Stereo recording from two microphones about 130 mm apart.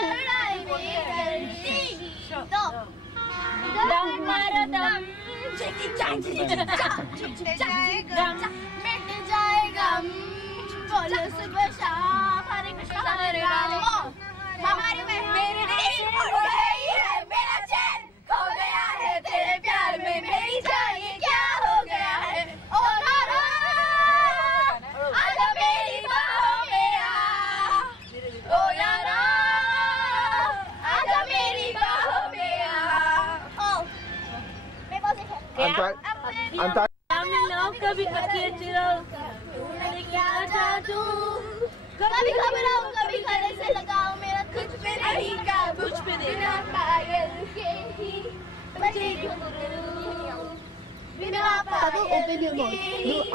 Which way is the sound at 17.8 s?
15° right (ahead or behind).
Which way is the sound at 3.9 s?
Centre (ahead or behind).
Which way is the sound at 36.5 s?
20° right (ahead or behind).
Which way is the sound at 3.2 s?
35° right (ahead or behind).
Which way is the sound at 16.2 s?
Centre (ahead or behind).